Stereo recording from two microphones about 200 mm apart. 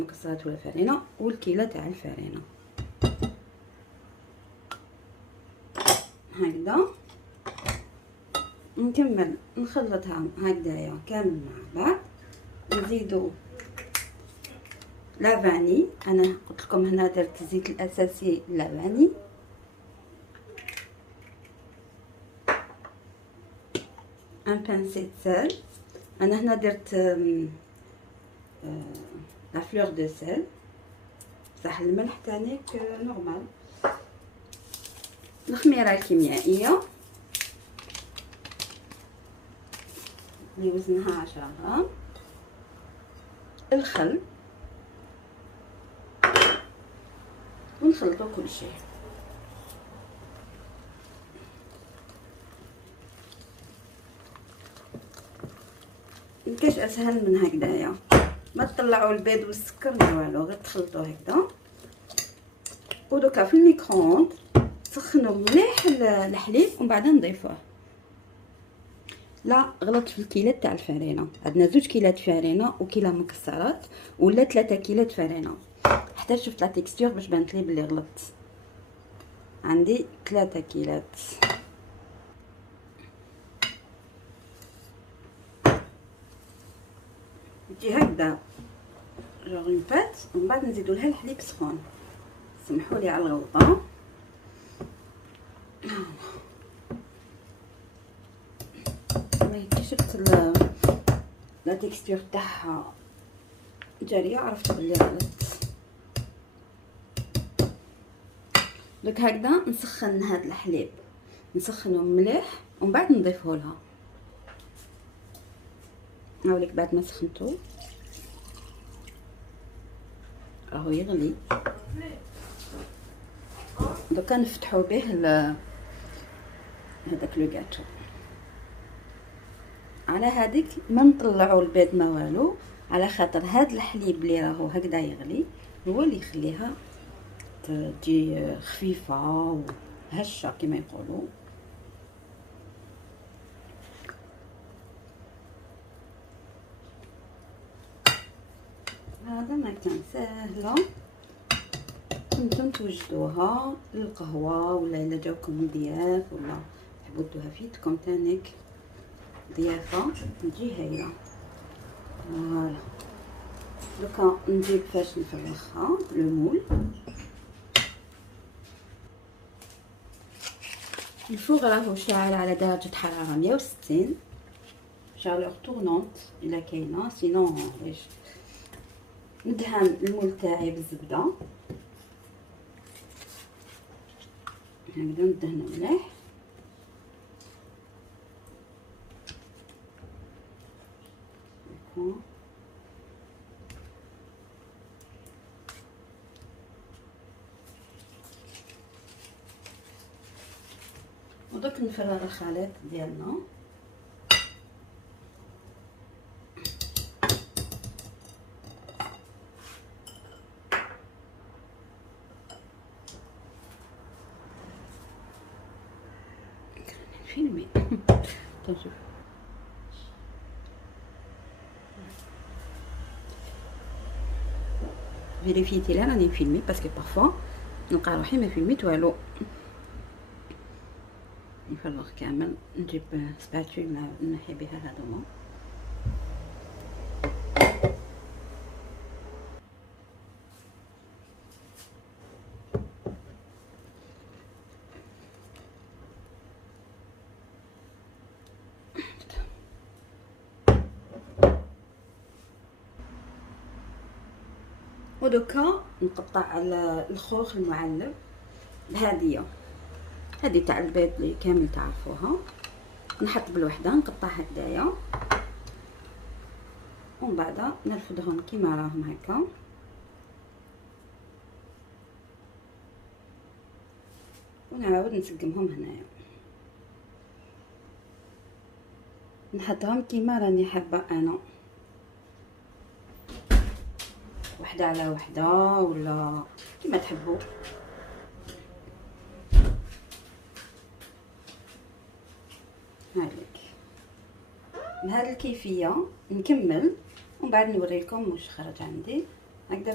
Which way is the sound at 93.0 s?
40° left (ahead or behind).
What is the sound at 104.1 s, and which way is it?
Speech, 45° left (ahead or behind).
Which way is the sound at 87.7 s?
45° left (ahead or behind).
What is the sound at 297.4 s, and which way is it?
Speech, 45° left (ahead or behind).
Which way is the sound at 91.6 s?
50° left (ahead or behind).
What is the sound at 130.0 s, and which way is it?
A woman's voice, 50° left (ahead or behind).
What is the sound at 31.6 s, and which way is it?
Speech, 60° left (ahead or behind).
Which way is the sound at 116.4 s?
50° left (ahead or behind).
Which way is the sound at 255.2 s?
50° left (ahead or behind).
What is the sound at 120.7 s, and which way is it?
Speech, 55° left (ahead or behind).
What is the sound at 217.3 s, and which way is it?
Beatboxing, 60° left (ahead or behind).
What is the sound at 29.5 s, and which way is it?
Speech, 55° left (ahead or behind).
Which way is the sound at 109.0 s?
55° left (ahead or behind).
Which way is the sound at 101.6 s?
40° left (ahead or behind).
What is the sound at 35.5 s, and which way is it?
Speech, 55° left (ahead or behind).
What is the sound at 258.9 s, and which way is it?
Speech, 55° left (ahead or behind).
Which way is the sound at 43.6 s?
55° left (ahead or behind).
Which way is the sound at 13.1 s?
50° left (ahead or behind).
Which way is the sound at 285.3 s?
50° left (ahead or behind).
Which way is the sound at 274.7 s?
50° left (ahead or behind).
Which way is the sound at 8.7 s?
50° left (ahead or behind).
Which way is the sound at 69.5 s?
55° left (ahead or behind).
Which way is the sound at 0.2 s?
55° left (ahead or behind).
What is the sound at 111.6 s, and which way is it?
A woman's voice, 55° left (ahead or behind).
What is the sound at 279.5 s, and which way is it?
Speech, 40° left (ahead or behind).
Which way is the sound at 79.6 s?
50° left (ahead or behind).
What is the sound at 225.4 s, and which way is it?
Speech, 50° left (ahead or behind).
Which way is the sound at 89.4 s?
45° left (ahead or behind).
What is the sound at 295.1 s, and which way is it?
Speech, 45° left (ahead or behind).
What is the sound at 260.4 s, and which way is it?
Speech, 60° left (ahead or behind).